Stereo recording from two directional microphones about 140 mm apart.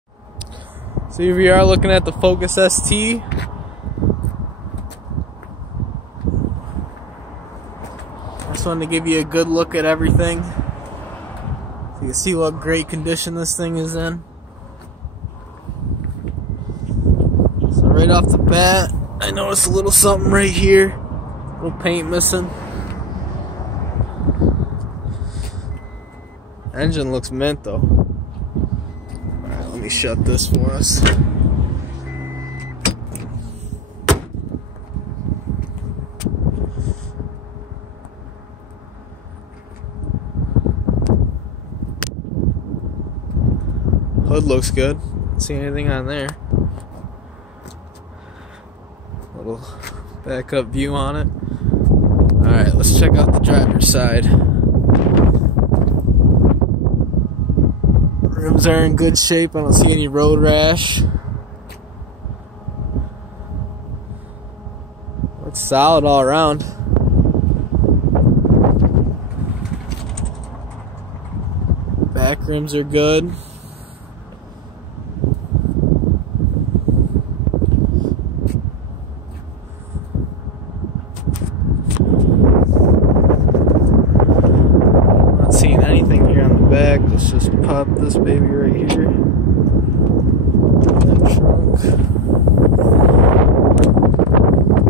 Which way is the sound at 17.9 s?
30° right (ahead or behind).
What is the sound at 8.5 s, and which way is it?
Speech, 20° right (ahead or behind).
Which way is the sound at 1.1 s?
15° right (ahead or behind).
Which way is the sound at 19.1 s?
5° right (ahead or behind).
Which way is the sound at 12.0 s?
25° right (ahead or behind).